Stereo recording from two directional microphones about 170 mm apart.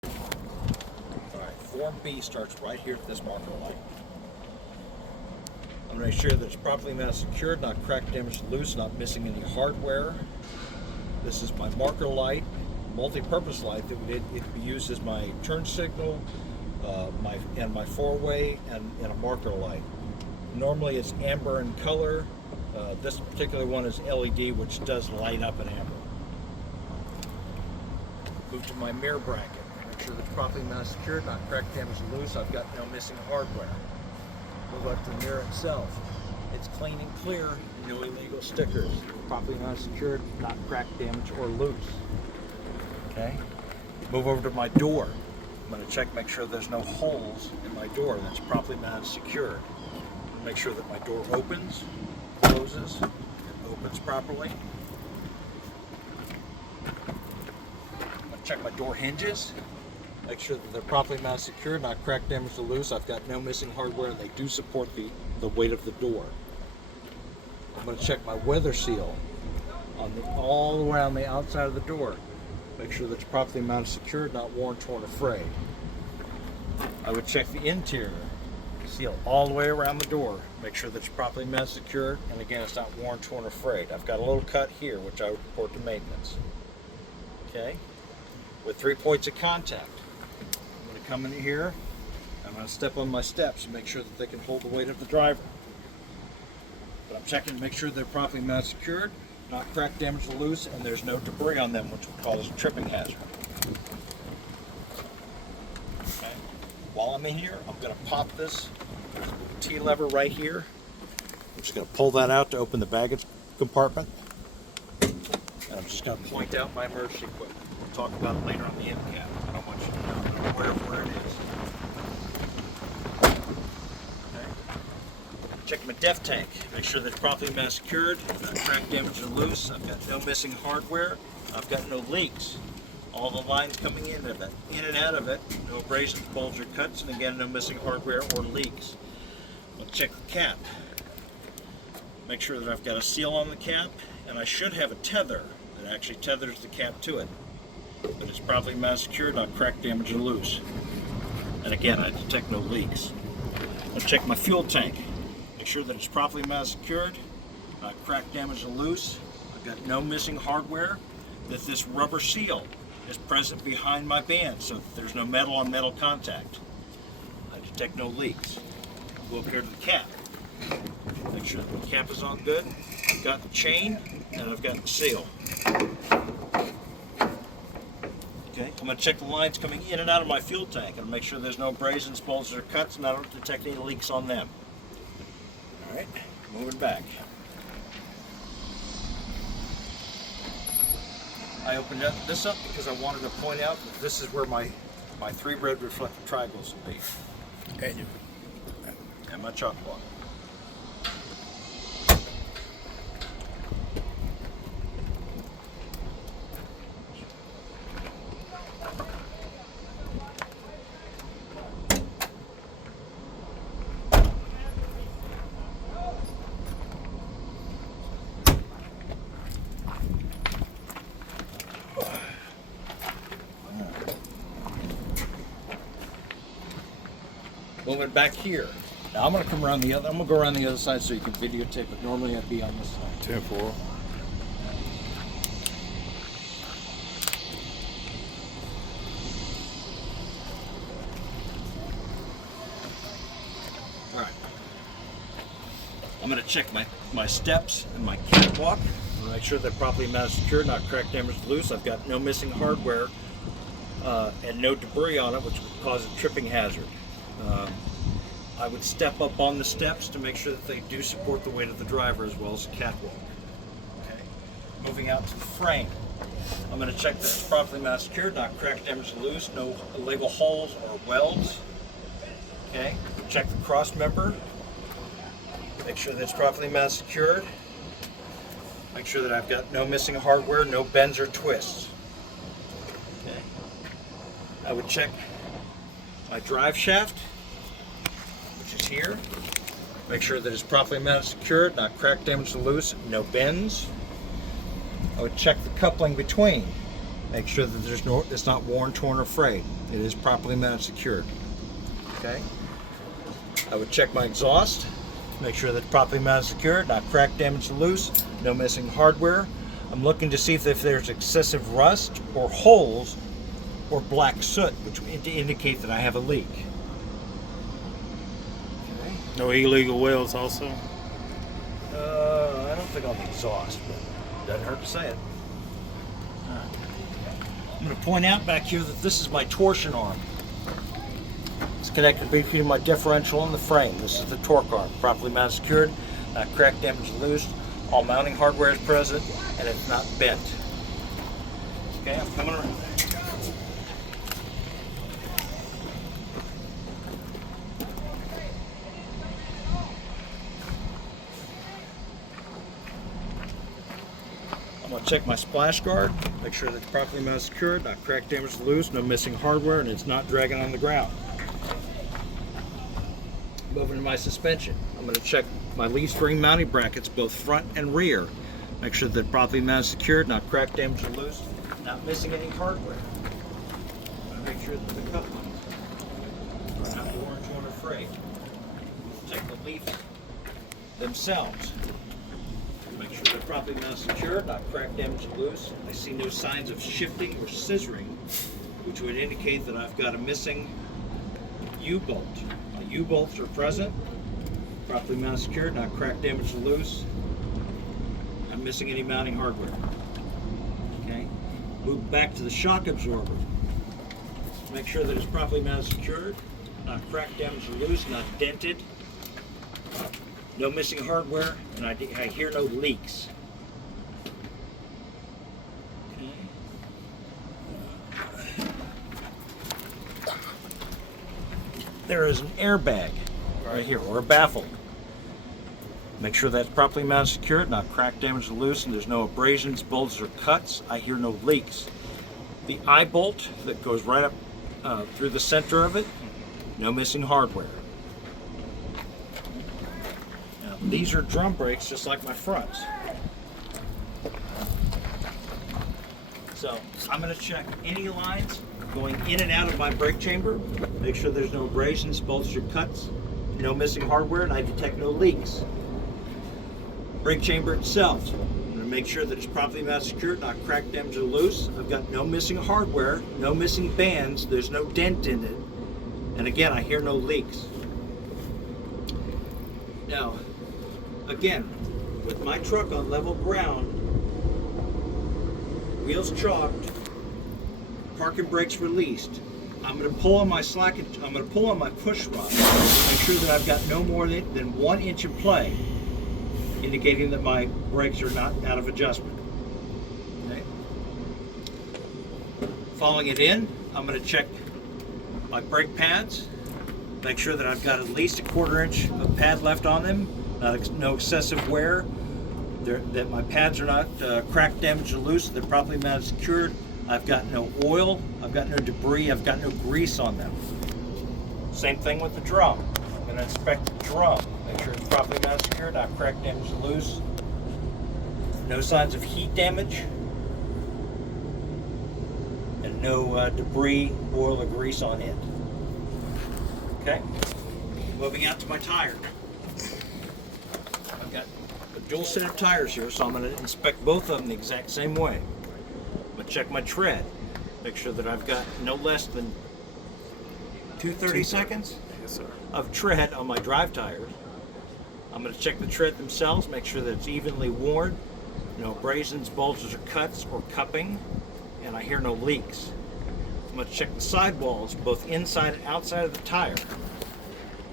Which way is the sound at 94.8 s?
55° right (ahead or behind).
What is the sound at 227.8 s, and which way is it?
Speech, 35° right (ahead or behind).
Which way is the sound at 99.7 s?
35° right (ahead or behind).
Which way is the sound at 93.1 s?
40° right (ahead or behind).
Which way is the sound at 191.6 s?
25° right (ahead or behind).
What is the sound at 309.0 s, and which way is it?
Speech, 40° right (ahead or behind).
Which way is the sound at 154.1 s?
45° right (ahead or behind).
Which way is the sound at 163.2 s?
40° right (ahead or behind).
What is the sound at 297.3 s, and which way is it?
Speech, 45° right (ahead or behind).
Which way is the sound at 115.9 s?
35° right (ahead or behind).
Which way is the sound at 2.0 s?
40° right (ahead or behind).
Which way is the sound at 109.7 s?
25° right (ahead or behind).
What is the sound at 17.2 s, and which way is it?
Speech, 40° right (ahead or behind).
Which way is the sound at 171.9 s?
30° right (ahead or behind).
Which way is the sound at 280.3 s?
65° right (ahead or behind).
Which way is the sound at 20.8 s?
45° right (ahead or behind).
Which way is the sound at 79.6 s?
20° left (ahead or behind).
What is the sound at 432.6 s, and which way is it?
Speech, 30° right (ahead or behind).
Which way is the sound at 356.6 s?
85° right.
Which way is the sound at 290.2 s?
30° right (ahead or behind).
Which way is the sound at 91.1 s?
10° right (ahead or behind).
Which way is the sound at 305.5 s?
35° right (ahead or behind).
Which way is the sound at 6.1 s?
45° right (ahead or behind).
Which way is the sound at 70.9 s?
25° right (ahead or behind).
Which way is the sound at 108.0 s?
25° right (ahead or behind).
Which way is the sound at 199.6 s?
20° right (ahead or behind).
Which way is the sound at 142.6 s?
35° right (ahead or behind).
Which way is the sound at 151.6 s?
35° right (ahead or behind).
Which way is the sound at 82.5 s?
20° right (ahead or behind).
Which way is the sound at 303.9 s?
45° right (ahead or behind).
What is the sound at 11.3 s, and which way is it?
Speech, 45° right (ahead or behind).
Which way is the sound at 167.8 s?
40° right (ahead or behind).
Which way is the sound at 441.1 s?
35° right (ahead or behind).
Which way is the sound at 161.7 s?
40° right (ahead or behind).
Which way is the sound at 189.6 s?
25° right (ahead or behind).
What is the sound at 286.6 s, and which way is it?
Speech, 45° right (ahead or behind).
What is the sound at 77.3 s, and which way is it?
Speech, 20° right (ahead or behind).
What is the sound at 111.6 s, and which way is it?
Speech, 25° right (ahead or behind).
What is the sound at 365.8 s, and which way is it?
Speech, 90° right.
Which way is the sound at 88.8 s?
30° right (ahead or behind).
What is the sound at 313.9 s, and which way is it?
Speech, 40° right (ahead or behind).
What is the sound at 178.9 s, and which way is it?
Speech, 35° right (ahead or behind).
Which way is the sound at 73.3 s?
25° right (ahead or behind).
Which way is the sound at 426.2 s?
20° right (ahead or behind).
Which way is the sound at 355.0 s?
40° right (ahead or behind).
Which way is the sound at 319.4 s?
5° right (ahead or behind).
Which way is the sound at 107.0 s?
40° right (ahead or behind).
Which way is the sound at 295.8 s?
30° right (ahead or behind).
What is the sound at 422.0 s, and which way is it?
Speech, 15° right (ahead or behind).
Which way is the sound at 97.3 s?
60° right (ahead or behind).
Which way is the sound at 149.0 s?
40° right (ahead or behind).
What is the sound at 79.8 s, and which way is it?
Speech, 30° left (ahead or behind).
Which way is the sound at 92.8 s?
20° right (ahead or behind).